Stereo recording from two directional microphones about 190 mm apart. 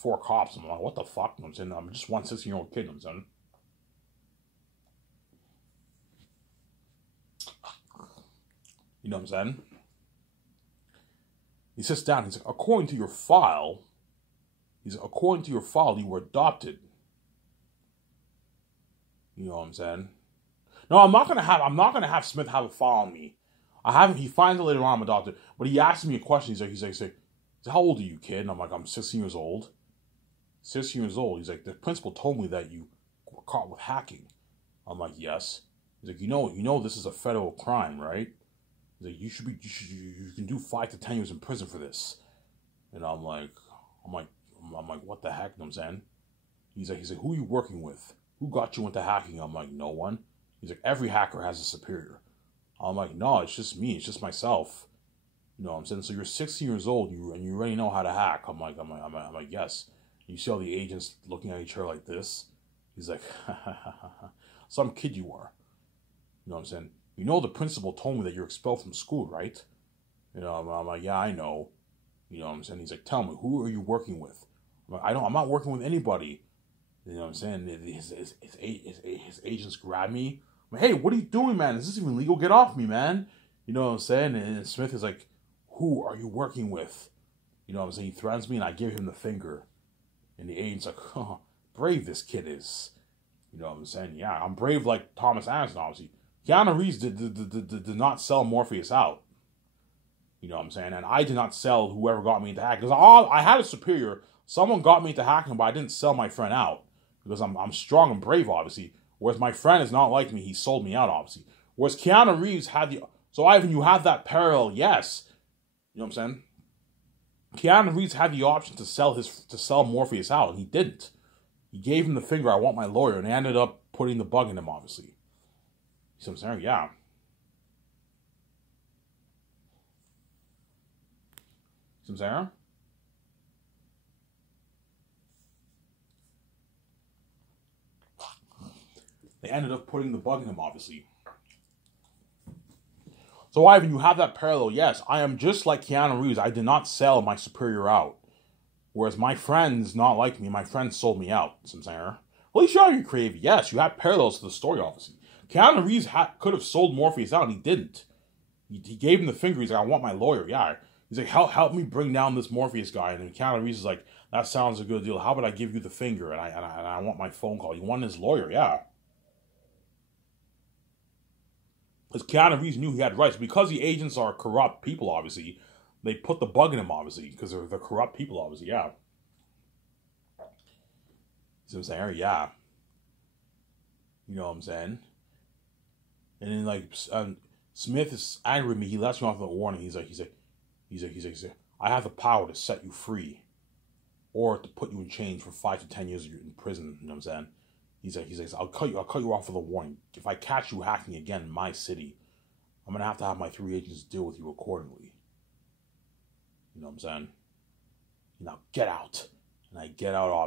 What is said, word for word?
four cops. I'm like, what the fuck? I'm saying, I'm just one sixteen-year-old kid. I'm saying. You know what I'm saying? He sits down. He's like, according to your file, he's like, according to your file, you were adopted. You know what I'm saying? No, I'm not gonna have. I'm not gonna have Smith have a file on me. I haven't. He finds it later on. I'm adopted, but he asked me a question. He's like, he's like, he's like, how old are you, kid? And I'm like, I'm sixteen years old. sixteen years old. He's like, the principal told me that you were caught with hacking. I'm like, yes. He's like, you know, you know, this is a federal crime, right? He's like, you should be, you should, you can do five to ten years in prison for this. And I'm like, I'm like, I'm like, what the heck? You know what I'm saying? He's like, he's like, who are you working with? Who got you into hacking? I'm like, no one. He's like, every hacker has a superior. I'm like, no, it's just me. It's just myself. You know what I'm saying? So you're sixteen years old, you and you already know how to hack. I'm like, I'm like, I'm like, I'm like yes. You see all the agents looking at each other like this? He's like, some kid you are. You know what I'm saying? You know the principal told me that you're expelled from school, right? You know, I'm, I'm like, yeah, I know. You know what I'm saying? He's like, tell me, who are you working with? I'm like, I don't, I'm not working with anybody. You know what I'm saying? His, his, his, his, his agents grab me. I'm like, hey, what are you doing, man? Is this even legal? Get off me, man. You know what I'm saying? And Smith is like, who are you working with? You know what I'm saying? He threatens me and I give him the finger. And the agent's like, huh, brave this kid is. You know what I'm saying? Yeah, I'm brave like Thomas Anderson, obviously. Keanu Reeves did, did, did, did, did not sell Morpheus out. You know what I'm saying? And I did not sell whoever got me into hacking. Because I, I had a superior. Someone got me into hacking, but I didn't sell my friend out. Because I'm, I'm strong and brave, obviously. Whereas my friend is not like me. He sold me out, obviously. Whereas Keanu Reeves had the... So, Ivan, you have that parallel, yes. You know what I'm saying? Keanu Reeves had the option to sell his to sell Morpheus out, and he didn't. He gave him the finger, I want my lawyer, and he ended up putting the bug in him, obviously. You see what I'm saying? Yeah. See what I'm saying? They ended up putting the bug in him, obviously. So, Ivan, you have that parallel. Yes, I am just like Keanu Reeves. I did not sell my superior out. Whereas my friends not like me. My friends sold me out. See what I'm saying? Holy shit, are you creative? Yes, you have parallels to the story, obviously. Keanu Reeves ha could have sold Morpheus out, and he didn't. He, he gave him the finger. He's like, I want my lawyer. Yeah. He's like, help, help me bring down this Morpheus guy. And then Keanu Reeves is like, that sounds a good deal. How about I give you the finger, and I, and I, and I want my phone call. He wanted his lawyer. Yeah. Because Keanu Reeves knew he had rights. Because the agents are corrupt people, obviously, they put the bug in him, obviously. Because they're the corrupt people, obviously, yeah. See what I'm saying? Yeah. You know what I'm saying? And then, like, um, Smith is angry with me. He lets me off with a warning. He's like, he's like, he's like, he's like, he's like, I have the power to set you free. Or to put you in chains for five to ten years in prison. You know what I'm saying? He's like, he's like, I'll cut you, I'll cut you off with a warning. If I catch you hacking again in my city, I'm gonna have to have my three agents deal with you accordingly. You know what I'm saying? Now get out, and I get out.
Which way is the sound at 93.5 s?
30° right (ahead or behind).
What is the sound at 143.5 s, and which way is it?
Speech, 20° right (ahead or behind).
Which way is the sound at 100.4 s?
30° right (ahead or behind).